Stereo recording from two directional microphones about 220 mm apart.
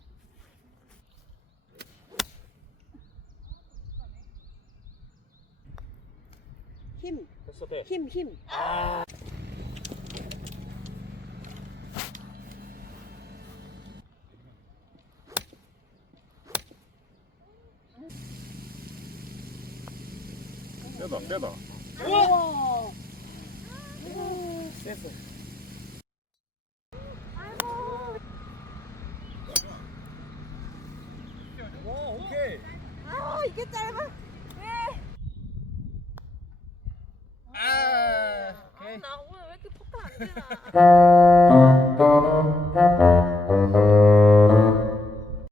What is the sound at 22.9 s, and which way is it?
Vehicle, 45° right (ahead or behind).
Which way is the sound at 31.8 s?
50° right (ahead or behind).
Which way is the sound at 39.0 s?
5° right (ahead or behind).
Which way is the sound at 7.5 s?
25° left (ahead or behind).